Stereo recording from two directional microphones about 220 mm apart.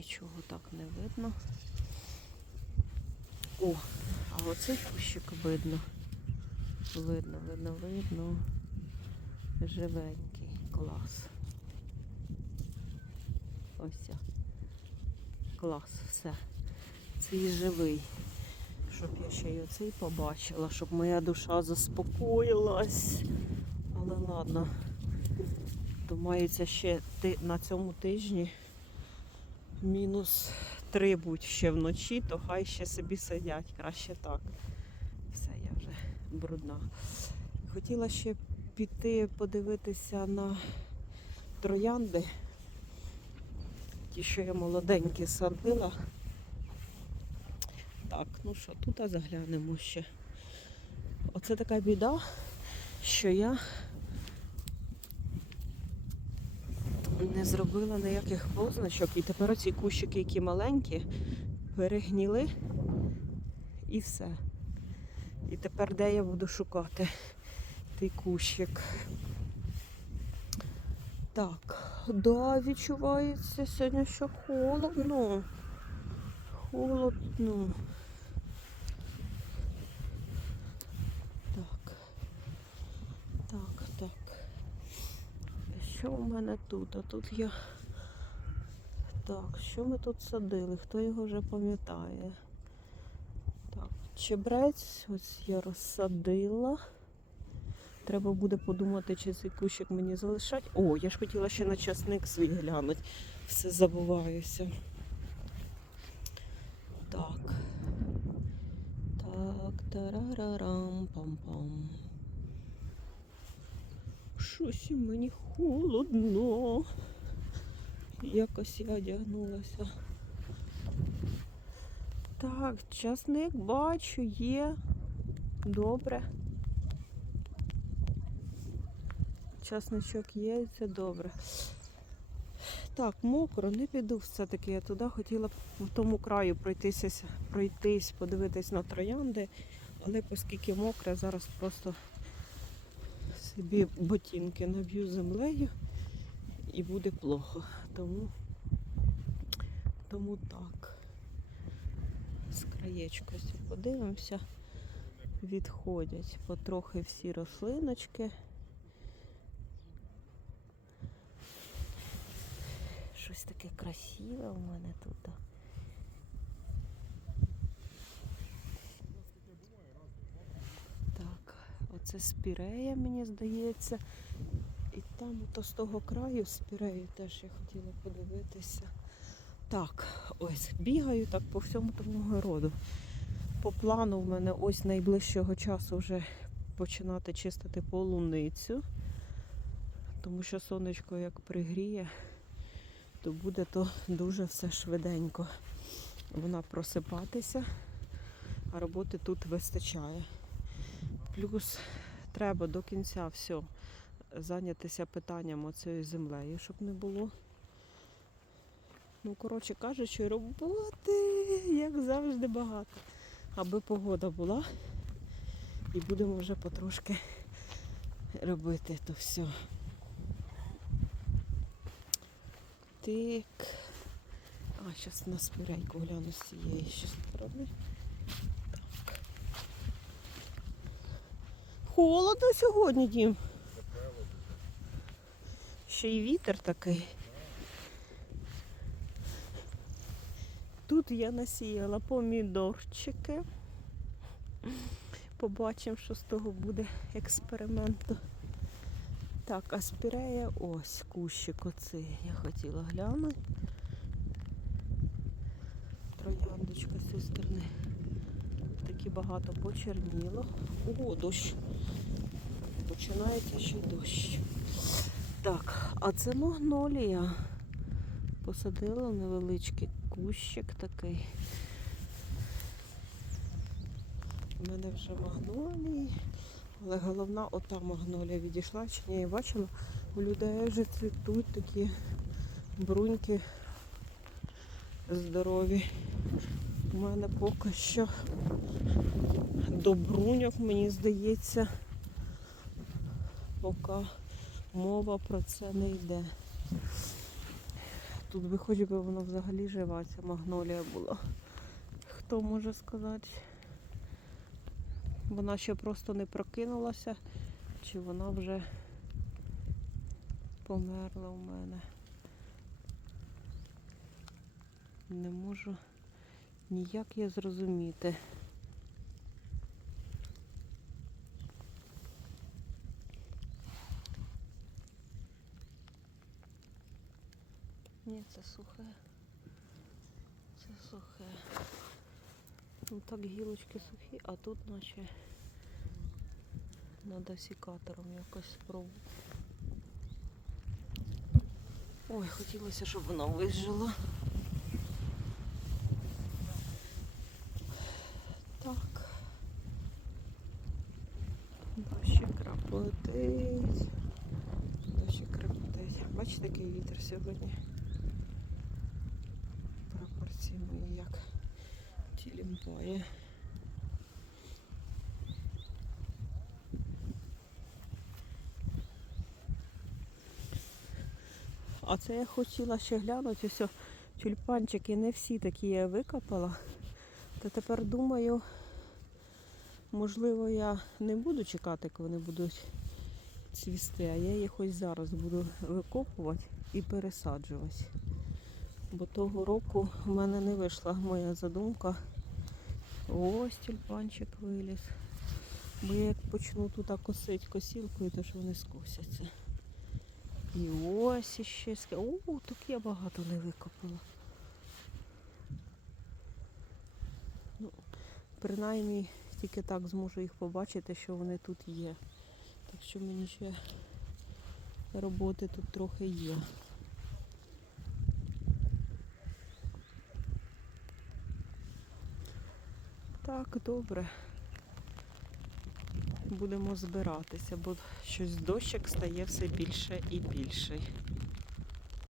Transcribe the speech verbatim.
Нічого так не видно. О, а оцей кущик видно. Видно, видно, видно. Живенький, клас. Ось. Клас, все. Цей живий. Щоб я ще й оцей побачила, щоб моя душа заспокоїлась. Але ладно. Думається, ще на цьому тижні мінус три будь ще вночі, то хай ще собі сидять. Краще так. Все, я вже брудна. Хотіла ще піти подивитися на троянди. Ті, що я молоденькі садила. Так, ну що, тут заглянемо ще. Оце така біда, що я не зробила ніяких позначок. І тепер оці кущики, які маленькі, перегніли і все. І тепер де я буду шукати той кущик? Так, да, відчувається сьогодні, що холодно. Холодно. Так. Так, так. Що у мене тут? А тут я... Так, що ми тут садили? Хто його вже пам'ятає? Так, чебрець ось я розсадила. Треба буде подумати, чи цей кущик мені залишать. О, я ж хотіла ще на часник свій глянути. Все забуваюся. Так. Так, тарарарам, пам-пам. Щось мені холодно. Якось я одягнулася. Так, часник бачу, є. Добре. Часничок є, це добре. Так, мокро, не піду все-таки. Я туди хотіла в тому краю пройтись, пройтись, подивитись на троянди. Але оскільки мокре, зараз просто собі ботинки наб'ю землею і буде плохо. Тому, тому так. З краєчку подивимося. Відходять потрохи всі рослиночки. Щось таке красиве у мене тут. Так, оце спірея, мені здається. І там то з того краю спірею теж я хотіла подивитися. Так, ось, бігаю так по всьому тому городу. По плану в мене ось найближчого часу вже починати чистити полуницю. Тому що сонечко як пригріє, то буде то дуже все швиденько. Вона просипатися, а роботи тут вистачає. Плюс треба до кінця все зайнятися питанням оцієї землею, щоб не було. Ну, коротше кажучи, роботи, як завжди, багато. Аби погода була, і будемо вже потрошки робити то все. Так. А, зараз на спирейку гляну з цієї ще сторони. Так. Холодно сьогодні, Дім. Ще й вітер такий. Тут я насіяла помідорчики. Побачимо, що з того буде експерименту. Так, а спірея, ось кущик оцей. Я хотіла глянути. Трояндочка з цієї сторони. Такі багато почерніло. О, дощ. Починається ще й дощ. Так, а це магнолія. Посадила невеличкий кущик такий. У мене вже магнолії. Але головна ота магнолія відійшла. Чи ні, я бачила, у людей вже цвітуть такі бруньки здорові. У мене поки що до бруньок, мені здається, поки мова про це не йде. Тут би хоч би воно взагалі жива, ця магнолія була. Хто може сказати? Вона ще просто не прокинулася, чи вона вже померла у мене. Не можу ніяк я зрозуміти. Ні, це сухе. Це сухе. Ну так гілочки сухі, а тут наче треба сікатором якось спробувати. Ой, хотілося, щоб вона вижила. Так. Дощі крапотить. Дощі крапотить. Бачите, який вітер сьогодні? Пропорційно ніяк. Тілімпає. А це я хотіла ще глянути, ось тюльпанчики, не всі такі я викопала. Та тепер думаю, можливо, я не буду чекати, коли вони будуть цвісти, а я їх ось зараз буду викопувати і пересаджувати. Бо того року в мене не вийшла моя задумка. Ось тюльпанчик виліз. Бо я як почну тут косити косілкою, то ж вони скосяться. І ось іще. О, так я багато не викопала. Ну, принаймні, тільки так зможу їх побачити, що вони тут є. Так що мені ще роботи тут трохи є. Так, добре. Будемо збиратися, бо щось дощик стає все більше і більше.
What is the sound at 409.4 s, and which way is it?
Speech, 15° left (ahead or behind).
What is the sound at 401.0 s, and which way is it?
Speech, 5° left (ahead or behind).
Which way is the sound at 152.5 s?
30° left (ahead or behind).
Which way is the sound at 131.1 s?
15° left (ahead or behind).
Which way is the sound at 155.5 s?
15° left (ahead or behind).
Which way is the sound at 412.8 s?
25° left (ahead or behind).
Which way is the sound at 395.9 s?
15° left (ahead or behind).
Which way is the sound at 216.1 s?
20° left (ahead or behind).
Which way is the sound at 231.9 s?
25° left (ahead or behind).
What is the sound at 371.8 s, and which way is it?
Speech, 25° left (ahead or behind).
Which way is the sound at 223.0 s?
20° left (ahead or behind).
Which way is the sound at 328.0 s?
Centre (ahead or behind).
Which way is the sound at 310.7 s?
10° left (ahead or behind).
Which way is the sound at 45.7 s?
20° left (ahead or behind).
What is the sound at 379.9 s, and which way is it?
Speech, 15° left (ahead or behind).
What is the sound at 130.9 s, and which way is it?
Speech, centre (ahead or behind).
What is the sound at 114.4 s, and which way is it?
Speech, 40° left (ahead or behind).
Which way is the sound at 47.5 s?
25° left (ahead or behind).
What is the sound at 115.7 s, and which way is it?
Speech, 20° left (ahead or behind).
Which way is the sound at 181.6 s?
10° left (ahead or behind).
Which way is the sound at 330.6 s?
Centre (ahead or behind).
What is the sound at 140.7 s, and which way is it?
Speech, 10° left (ahead or behind).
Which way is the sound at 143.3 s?
15° left (ahead or behind).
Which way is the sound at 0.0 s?
Centre (ahead or behind).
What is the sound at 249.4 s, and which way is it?
Speech, 10° left (ahead or behind).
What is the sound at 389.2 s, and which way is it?
Speech, 25° left (ahead or behind).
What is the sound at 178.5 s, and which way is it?
Speech, 15° left (ahead or behind).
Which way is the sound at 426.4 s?
5° left (ahead or behind).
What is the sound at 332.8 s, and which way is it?
Speech, 5° left (ahead or behind).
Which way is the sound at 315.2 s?
5° left (ahead or behind).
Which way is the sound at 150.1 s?
10° left (ahead or behind).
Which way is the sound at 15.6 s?
5° left (ahead or behind).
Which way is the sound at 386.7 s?
15° left (ahead or behind).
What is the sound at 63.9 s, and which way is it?
Speech, 10° left (ahead or behind).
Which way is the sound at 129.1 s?
10° left (ahead or behind).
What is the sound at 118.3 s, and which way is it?
Speech, 30° left (ahead or behind).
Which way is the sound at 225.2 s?
20° left (ahead or behind).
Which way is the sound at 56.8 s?
Centre (ahead or behind).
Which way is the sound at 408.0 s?
10° left (ahead or behind).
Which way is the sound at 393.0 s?
15° left (ahead or behind).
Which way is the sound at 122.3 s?
10° left (ahead or behind).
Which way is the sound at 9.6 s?
10° left (ahead or behind).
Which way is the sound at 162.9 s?
10° left (ahead or behind).